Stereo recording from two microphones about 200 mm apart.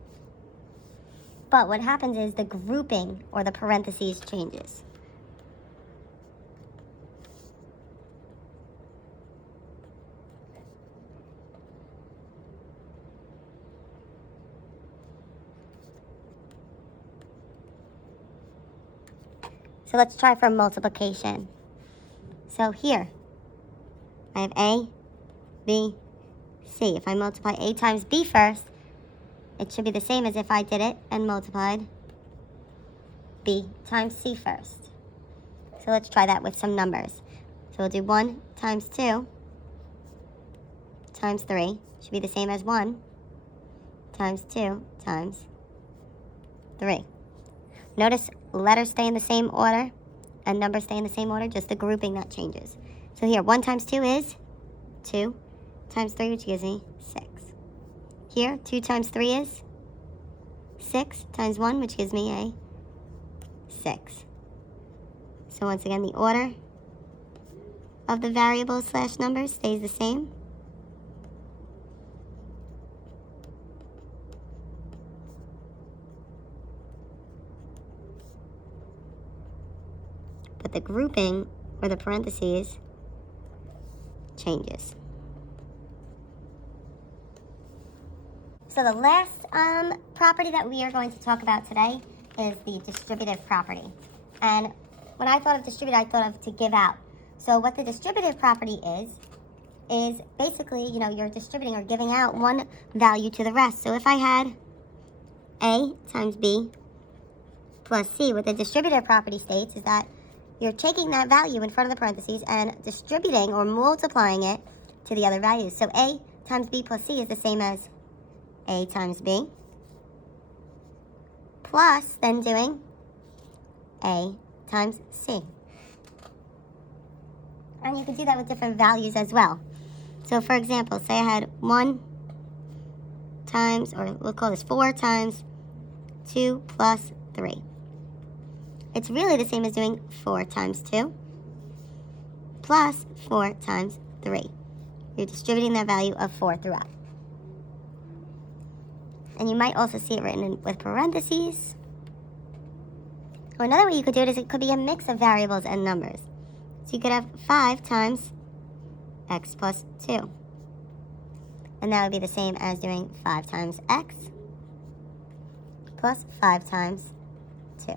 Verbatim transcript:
But what happens is the grouping or the parentheses changes. So let's try for multiplication. So here, I have A, B, C. If I multiply A times B first, it should be the same as if I did it and multiplied B times C first. So let's try that with some numbers. So we'll do one times two times three. Should be the same as one times two times three. Notice letters stay in the same order and numbers stay in the same order, just the grouping that changes. So here, one times two is two times three, which gives me six. Here, two times three is six times one, which gives me a six. So once again, the order of the variables slash numbers stays the same. But the grouping, or the parentheses, changes. So the last um, property that we are going to talk about today is the distributive property. And when I thought of distributive, I thought of to give out. So what the distributive property is, is basically, you know, you're distributing or giving out one value to the rest. So if I had A times B plus C, what the distributive property states is that you're taking that value in front of the parentheses and distributing or multiplying it to the other values. So A times B plus C is the same as A times B, plus then doing A times C. And you can do that with different values as well. So for example, say I had one times, or we'll call this four times two plus three. It's really the same as doing four times two plus four times three. You're distributing that value of four throughout. And you might also see it written in with parentheses. So another way you could do it is it could be a mix of variables and numbers. So you could have five times x plus two. And that would be the same as doing five times x plus five times two.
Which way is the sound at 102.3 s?
10° left (ahead or behind).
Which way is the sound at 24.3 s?
5° left (ahead or behind).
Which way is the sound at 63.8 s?
5° left (ahead or behind).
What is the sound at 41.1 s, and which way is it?
A woman's voice, centre (ahead or behind).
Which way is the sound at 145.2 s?
5° left (ahead or behind).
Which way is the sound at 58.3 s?
Centre (ahead or behind).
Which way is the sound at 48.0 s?
5° left (ahead or behind).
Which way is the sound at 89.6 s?
20° left (ahead or behind).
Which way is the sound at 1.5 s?
10° left (ahead or behind).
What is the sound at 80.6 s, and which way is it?
A woman's voice, 5° left (ahead or behind).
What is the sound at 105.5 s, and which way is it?
A woman's voice, 5° left (ahead or behind).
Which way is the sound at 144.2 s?
5° left (ahead or behind).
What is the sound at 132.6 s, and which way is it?
Vehicle, 5° left (ahead or behind).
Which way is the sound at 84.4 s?
5° left (ahead or behind).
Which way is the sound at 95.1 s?
25° left (ahead or behind).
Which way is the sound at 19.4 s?
5° left (ahead or behind).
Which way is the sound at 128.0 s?
10° left (ahead or behind).